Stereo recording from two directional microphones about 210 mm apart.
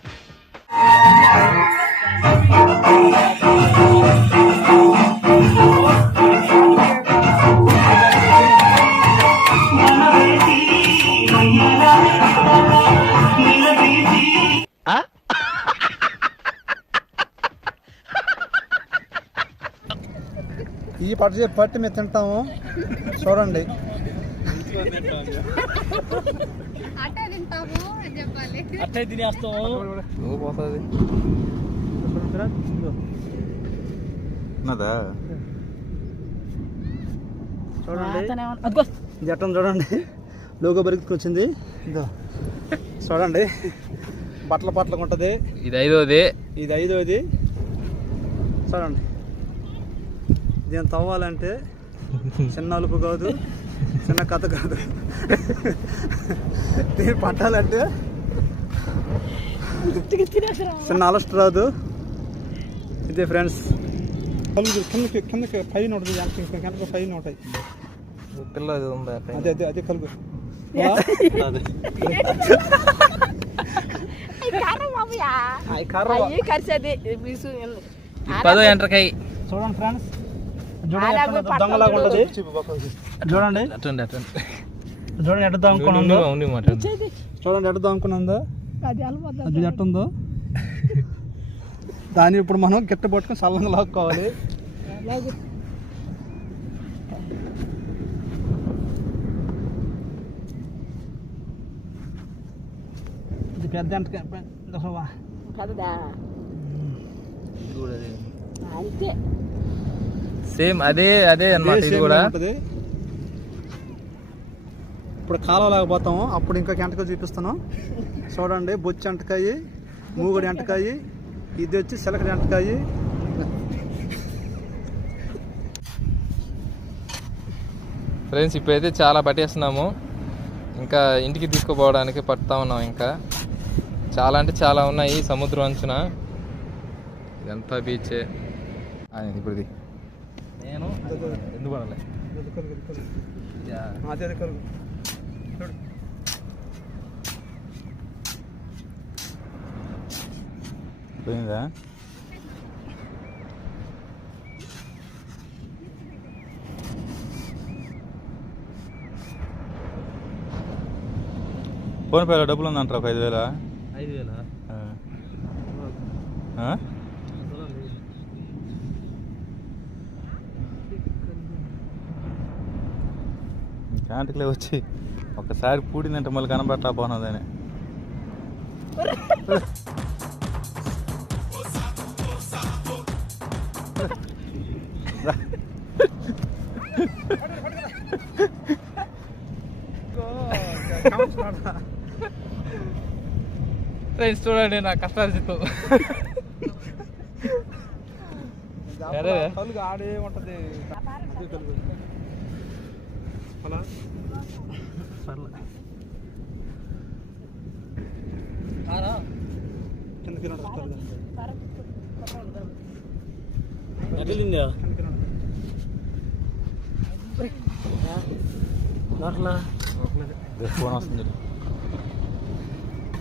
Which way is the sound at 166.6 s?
5° left (ahead or behind).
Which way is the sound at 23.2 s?
20° right (ahead or behind).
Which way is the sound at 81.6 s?
30° right (ahead or behind).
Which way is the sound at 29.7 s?
5° right (ahead or behind).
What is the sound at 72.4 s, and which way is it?
Speech, 15° right (ahead or behind).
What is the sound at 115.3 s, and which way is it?
Speech, 30° right (ahead or behind).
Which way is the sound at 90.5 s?
5° left (ahead or behind).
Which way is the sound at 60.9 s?
10° right (ahead or behind).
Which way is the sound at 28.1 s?
50° left (ahead or behind).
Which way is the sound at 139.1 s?
10° left (ahead or behind).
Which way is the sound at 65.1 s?
40° right (ahead or behind).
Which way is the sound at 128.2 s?
Centre (ahead or behind).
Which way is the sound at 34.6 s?
15° left (ahead or behind).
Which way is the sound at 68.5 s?
10° right (ahead or behind).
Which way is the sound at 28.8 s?
45° right (ahead or behind).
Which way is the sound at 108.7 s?
20° right (ahead or behind).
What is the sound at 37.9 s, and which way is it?
Speech, 5° right (ahead or behind).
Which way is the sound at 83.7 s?
Centre (ahead or behind).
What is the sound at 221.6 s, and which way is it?
Boat, 25° right (ahead or behind).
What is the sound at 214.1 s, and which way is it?
Vehicle, 30° right (ahead or behind).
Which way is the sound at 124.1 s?
35° right (ahead or behind).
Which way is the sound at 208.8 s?
45° right (ahead or behind).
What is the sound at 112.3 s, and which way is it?
Speech, 30° right (ahead or behind).